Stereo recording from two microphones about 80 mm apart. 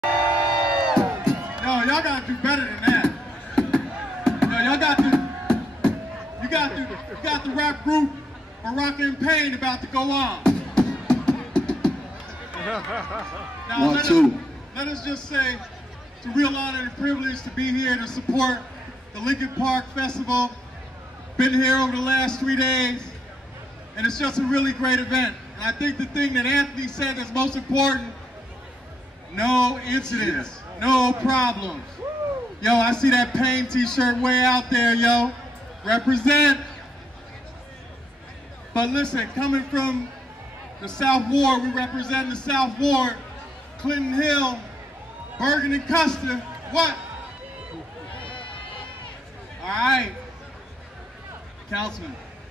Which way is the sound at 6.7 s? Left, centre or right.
Centre.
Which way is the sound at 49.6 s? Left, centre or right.
Centre.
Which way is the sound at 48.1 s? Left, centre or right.
Left.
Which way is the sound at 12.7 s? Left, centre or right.
Centre.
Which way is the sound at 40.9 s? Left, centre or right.
Centre.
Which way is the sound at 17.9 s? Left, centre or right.
Centre.